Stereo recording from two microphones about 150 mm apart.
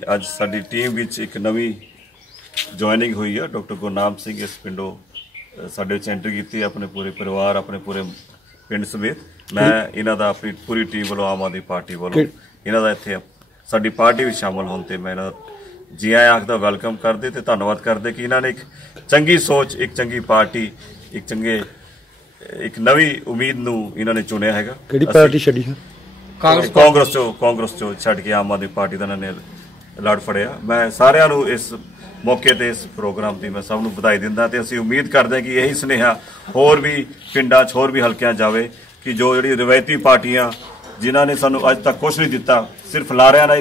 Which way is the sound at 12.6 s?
10° left (ahead or behind).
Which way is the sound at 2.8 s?
25° left (ahead or behind).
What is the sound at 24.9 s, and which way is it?
A man's voice, centre (ahead or behind).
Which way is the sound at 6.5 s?
25° left (ahead or behind).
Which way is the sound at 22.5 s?
10° left (ahead or behind).